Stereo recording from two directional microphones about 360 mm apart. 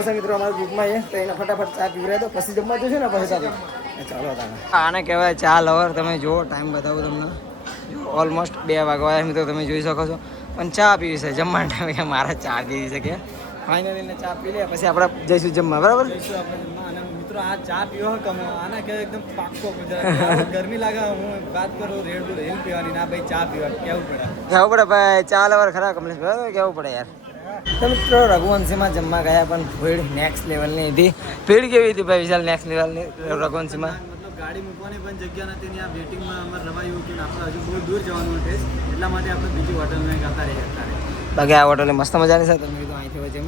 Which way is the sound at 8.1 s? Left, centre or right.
Centre.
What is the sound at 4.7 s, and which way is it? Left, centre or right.
Speech, centre.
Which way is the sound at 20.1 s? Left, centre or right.
Centre.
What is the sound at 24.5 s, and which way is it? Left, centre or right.
Speech, centre.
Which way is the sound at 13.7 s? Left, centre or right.
Right.